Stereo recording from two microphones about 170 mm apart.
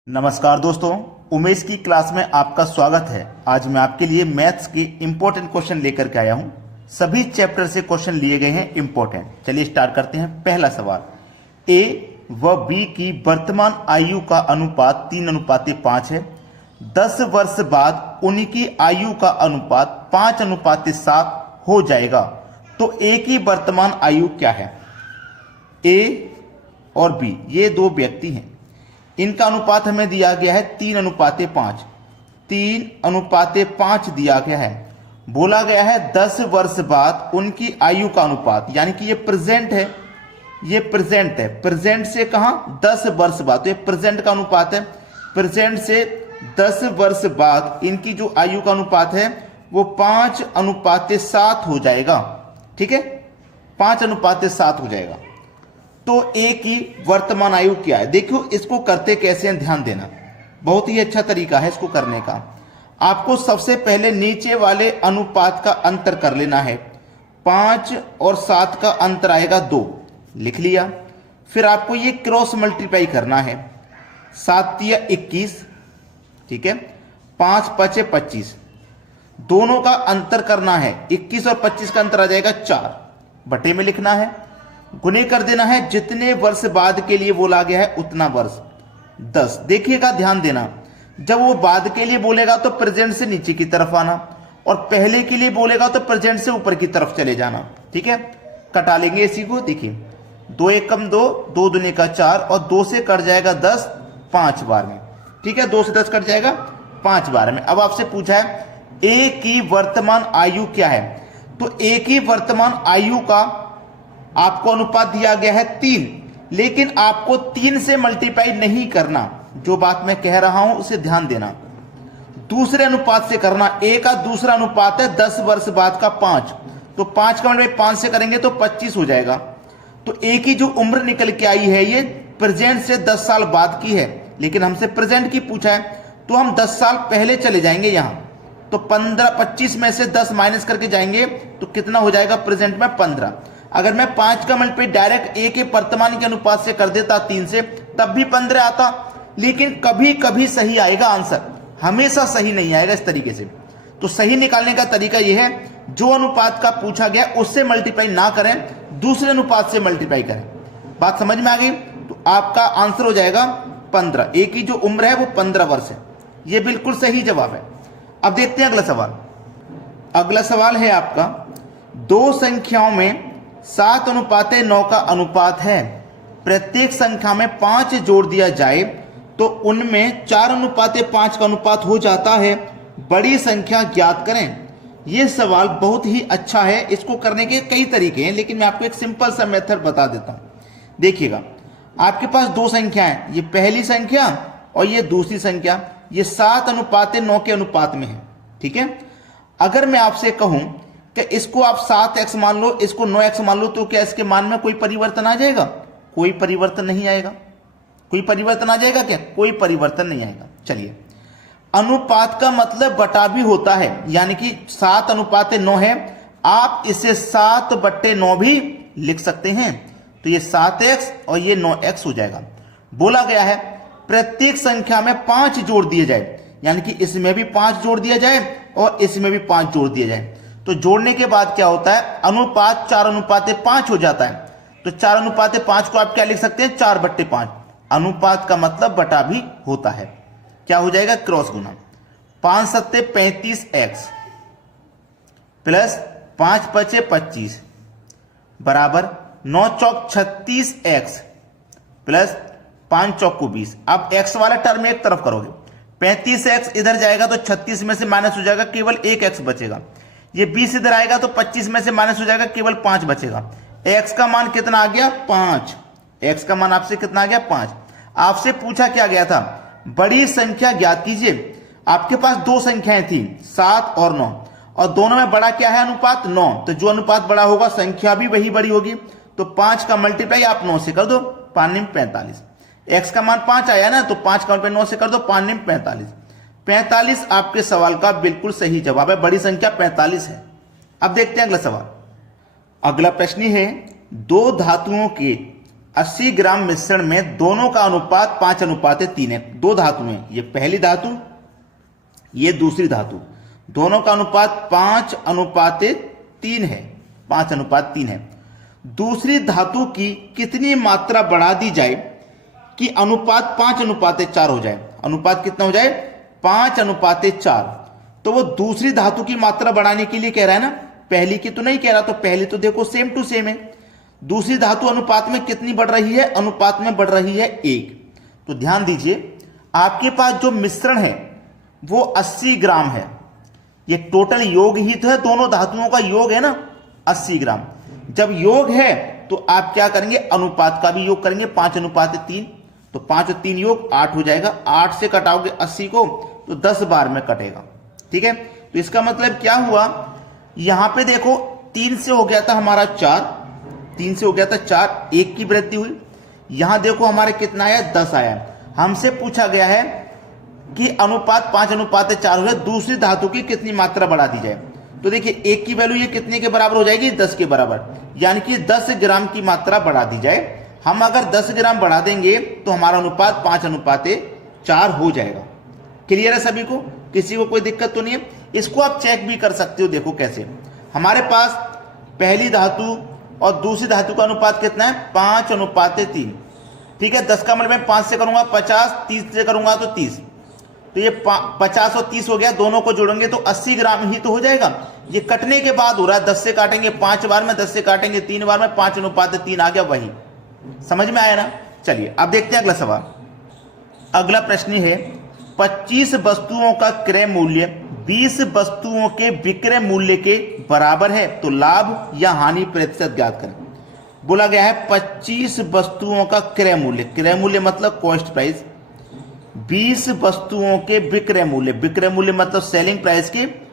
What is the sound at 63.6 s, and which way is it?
A man's voice, 30° left (ahead or behind).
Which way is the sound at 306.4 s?
30° left (ahead or behind).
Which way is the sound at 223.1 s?
25° left (ahead or behind).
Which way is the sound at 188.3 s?
35° left (ahead or behind).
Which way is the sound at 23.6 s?
25° left (ahead or behind).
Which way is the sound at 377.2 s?
35° left (ahead or behind).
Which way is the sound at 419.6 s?
30° left (ahead or behind).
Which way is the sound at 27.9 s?
30° left (ahead or behind).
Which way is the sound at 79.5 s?
35° left (ahead or behind).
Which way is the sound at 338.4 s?
35° left (ahead or behind).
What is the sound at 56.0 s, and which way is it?
A man's voice, 25° left (ahead or behind).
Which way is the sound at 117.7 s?
25° left (ahead or behind).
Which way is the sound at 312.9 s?
45° left (ahead or behind).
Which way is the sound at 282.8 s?
25° left (ahead or behind).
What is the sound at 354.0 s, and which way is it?
A man's voice, 30° left (ahead or behind).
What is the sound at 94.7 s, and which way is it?
A man's voice, 25° left (ahead or behind).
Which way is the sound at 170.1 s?
30° left (ahead or behind).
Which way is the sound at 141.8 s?
30° left (ahead or behind).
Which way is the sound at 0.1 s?
20° left (ahead or behind).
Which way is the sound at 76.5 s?
30° left (ahead or behind).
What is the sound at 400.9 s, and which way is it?
A man's voice, 25° left (ahead or behind).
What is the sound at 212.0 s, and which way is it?
A man's voice, 30° left (ahead or behind).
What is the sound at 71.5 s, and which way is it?
A man's voice, 30° left (ahead or behind).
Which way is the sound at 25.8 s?
30° left (ahead or behind).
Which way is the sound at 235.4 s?
20° left (ahead or behind).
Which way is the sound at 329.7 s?
25° left (ahead or behind).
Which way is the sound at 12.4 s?
25° left (ahead or behind).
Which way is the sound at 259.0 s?
20° left (ahead or behind).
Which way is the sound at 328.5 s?
25° left (ahead or behind).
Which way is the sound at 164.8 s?
30° left (ahead or behind).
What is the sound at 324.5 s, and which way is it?
A woman's voice, 30° left (ahead or behind).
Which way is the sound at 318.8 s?
30° left (ahead or behind).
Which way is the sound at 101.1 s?
50° left (ahead or behind).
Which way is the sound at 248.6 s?
20° left (ahead or behind).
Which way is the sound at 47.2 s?
30° left (ahead or behind).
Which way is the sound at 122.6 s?
30° left (ahead or behind).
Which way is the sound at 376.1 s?
35° left (ahead or behind).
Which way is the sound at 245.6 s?
20° left (ahead or behind).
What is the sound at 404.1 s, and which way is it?
A man's voice, 20° left (ahead or behind).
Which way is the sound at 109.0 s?
25° left (ahead or behind).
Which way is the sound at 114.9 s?
30° left (ahead or behind).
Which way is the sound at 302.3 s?
30° left (ahead or behind).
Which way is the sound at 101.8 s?
25° left (ahead or behind).